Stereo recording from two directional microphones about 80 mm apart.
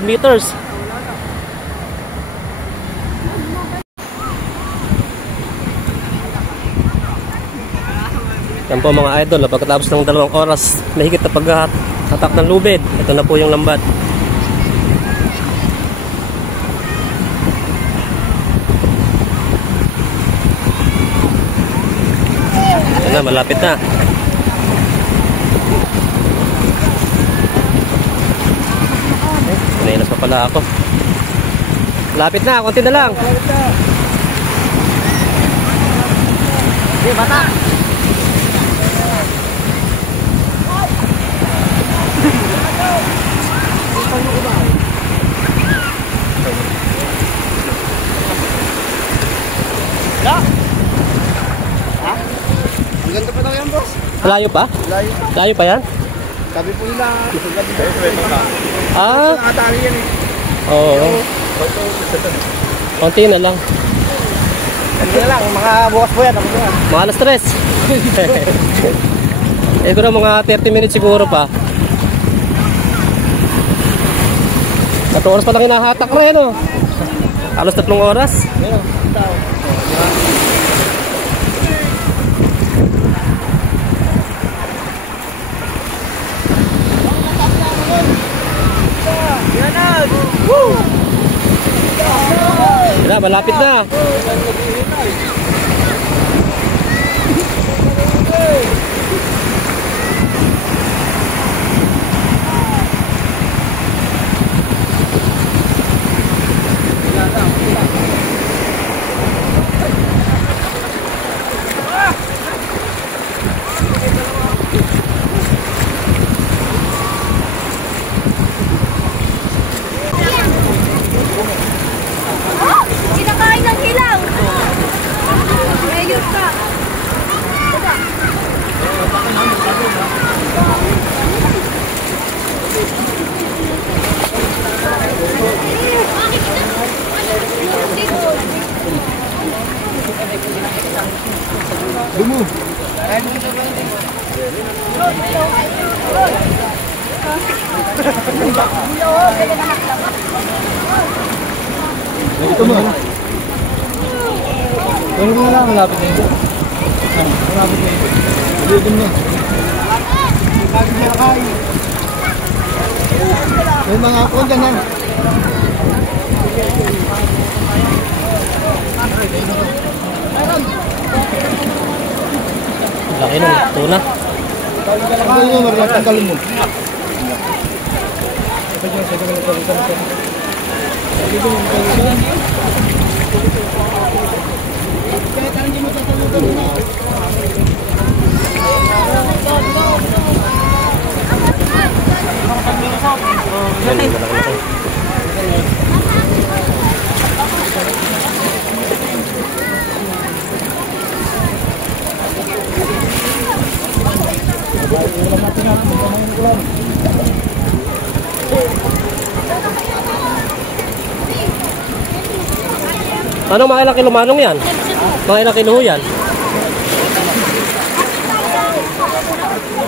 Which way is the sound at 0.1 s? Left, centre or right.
Centre.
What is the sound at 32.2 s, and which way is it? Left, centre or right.
Speech, right.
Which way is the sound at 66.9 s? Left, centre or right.
Right.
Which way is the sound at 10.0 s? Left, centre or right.
Right.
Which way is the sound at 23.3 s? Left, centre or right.
Centre.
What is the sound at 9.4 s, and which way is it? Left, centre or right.
Speech, right.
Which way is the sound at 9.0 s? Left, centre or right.
Right.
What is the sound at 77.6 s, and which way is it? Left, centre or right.
Speech, right.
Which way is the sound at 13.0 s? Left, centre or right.
Right.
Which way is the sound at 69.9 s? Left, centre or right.
Right.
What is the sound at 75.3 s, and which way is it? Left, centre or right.
Speech, right.